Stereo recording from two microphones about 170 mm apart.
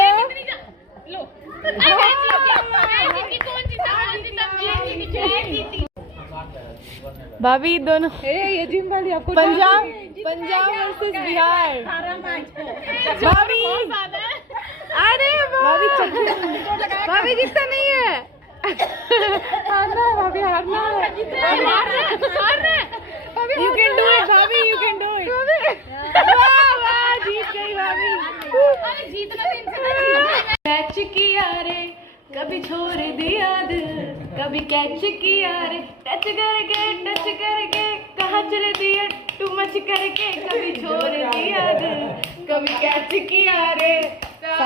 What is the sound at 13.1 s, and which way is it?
Speech, 15° right (ahead or behind).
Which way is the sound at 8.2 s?
45° right (ahead or behind).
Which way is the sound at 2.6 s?
30° right (ahead or behind).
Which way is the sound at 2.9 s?
20° right (ahead or behind).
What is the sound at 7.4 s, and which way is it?
A woman's voice, 5° right (ahead or behind).